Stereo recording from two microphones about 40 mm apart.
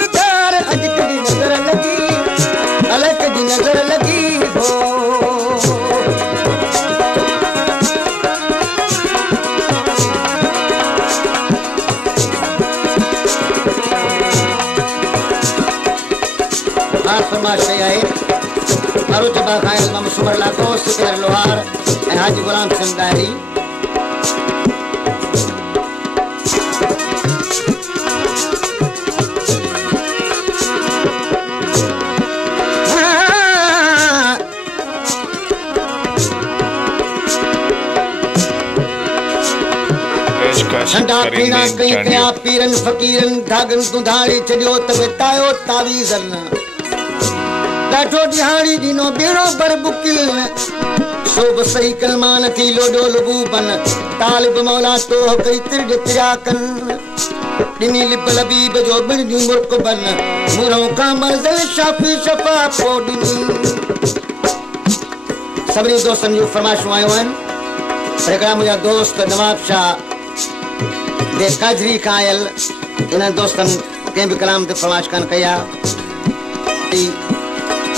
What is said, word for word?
यार अज तेरी नजर लगी अलग दी नजर लगी हो फरमाशे आए अरुज बाखायल मम सुमर लाको सिकंदर लोहार ए हाजी गुलाम सिंह दायरी ठंडा पीना कई कया पीरन फकीरन धागन दुधाड़ी चढ़ियो तबे तायो तावीज़न डाठो दिहाड़ी दिनो बेड़ो पर बुकिल शोभ सही कलमान थी लोडो लबूबन तालिब मौला तो कई तिरड तिराकन दिनी लिब लबीब जो बिरदी मुर्क बन मुरों का मर्दल शाफी शफा पोडनी सबरी दोस्तन जो फरमाइशों आयो हन एकड़ा मुजा दोस्त नवाब शाह दे काजरी कायल इन दोस्तन के भी कलाम ते फरमाइश कन कया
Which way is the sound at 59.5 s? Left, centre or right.
Right.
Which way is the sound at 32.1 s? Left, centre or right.
Right.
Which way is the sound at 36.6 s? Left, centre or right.
Right.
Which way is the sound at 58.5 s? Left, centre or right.
Right.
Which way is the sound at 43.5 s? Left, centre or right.
Right.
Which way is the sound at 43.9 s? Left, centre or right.
Right.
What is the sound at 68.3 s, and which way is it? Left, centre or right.
Speech, right.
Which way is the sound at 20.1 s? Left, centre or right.
Right.